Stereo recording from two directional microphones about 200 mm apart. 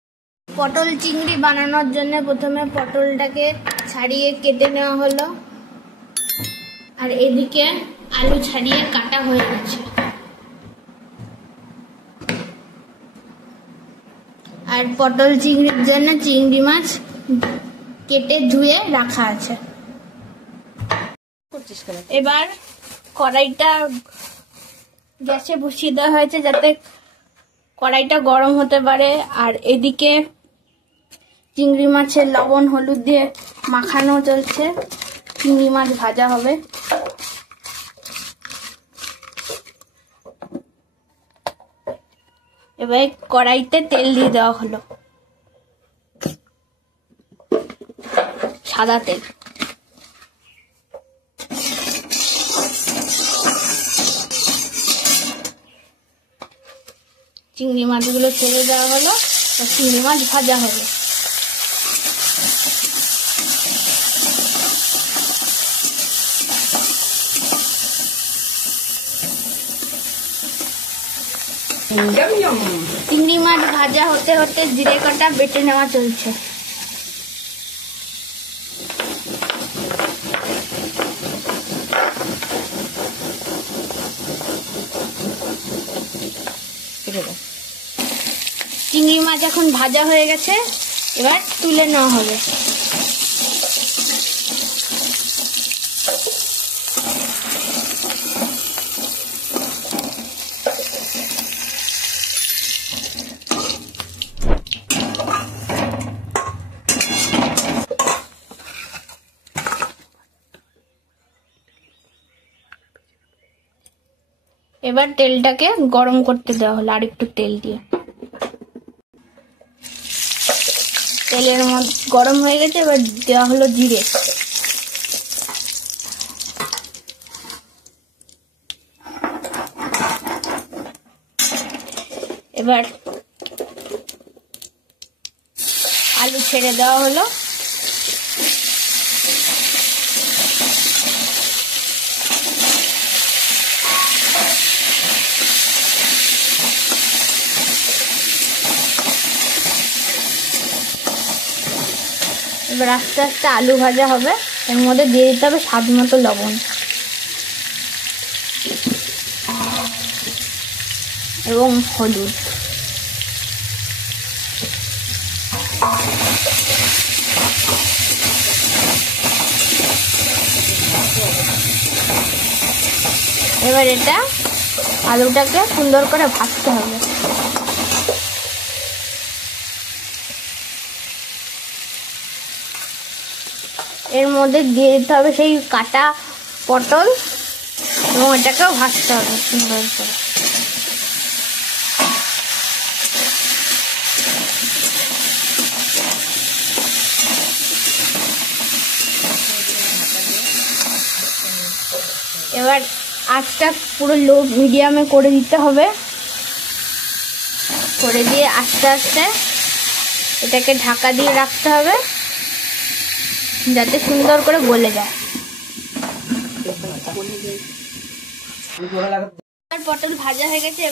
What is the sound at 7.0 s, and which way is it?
A woman's voice, 25° right (ahead or behind).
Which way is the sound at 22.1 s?
30° right (ahead or behind).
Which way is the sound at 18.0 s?
20° right (ahead or behind).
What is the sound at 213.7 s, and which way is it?
Frying, 5° left (ahead or behind).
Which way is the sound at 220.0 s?
30° right (ahead or behind).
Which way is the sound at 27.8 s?
30° right (ahead or behind).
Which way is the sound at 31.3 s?
20° right (ahead or behind).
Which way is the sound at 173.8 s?
Centre (ahead or behind).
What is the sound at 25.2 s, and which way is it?
A woman's voice, 40° right (ahead or behind).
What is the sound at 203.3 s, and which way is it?
Frying, centre (ahead or behind).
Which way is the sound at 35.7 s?
20° right (ahead or behind).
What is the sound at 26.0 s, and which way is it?
A woman's voice, 20° right (ahead or behind).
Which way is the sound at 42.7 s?
30° right (ahead or behind).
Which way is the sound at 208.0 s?
5° right (ahead or behind).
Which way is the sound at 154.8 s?
Centre (ahead or behind).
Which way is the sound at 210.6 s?
Centre (ahead or behind).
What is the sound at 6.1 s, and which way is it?
Bicycle bell, centre (ahead or behind).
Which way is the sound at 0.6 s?
15° right (ahead or behind).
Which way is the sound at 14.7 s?
20° right (ahead or behind).